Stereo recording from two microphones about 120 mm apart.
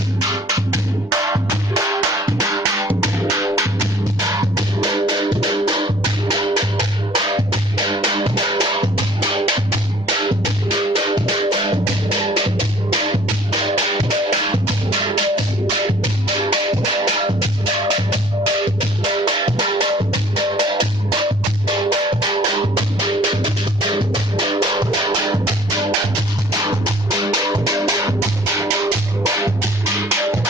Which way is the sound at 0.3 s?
25° right (ahead or behind).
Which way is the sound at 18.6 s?
45° right (ahead or behind).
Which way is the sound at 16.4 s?
40° right (ahead or behind).